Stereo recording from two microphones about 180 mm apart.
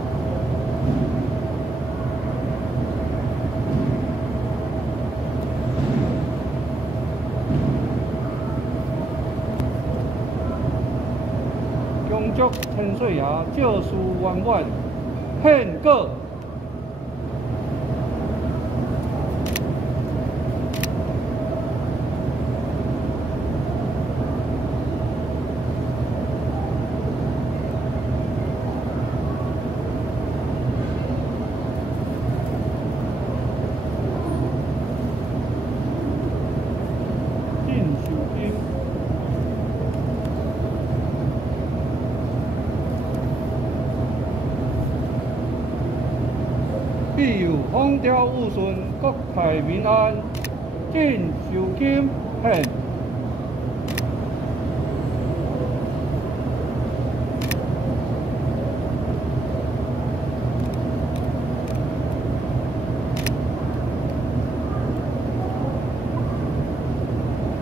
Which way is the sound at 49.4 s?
45° right (ahead or behind).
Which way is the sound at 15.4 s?
35° right (ahead or behind).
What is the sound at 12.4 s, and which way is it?
Speech, 40° right (ahead or behind).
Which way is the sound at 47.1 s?
50° right (ahead or behind).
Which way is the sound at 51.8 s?
40° right (ahead or behind).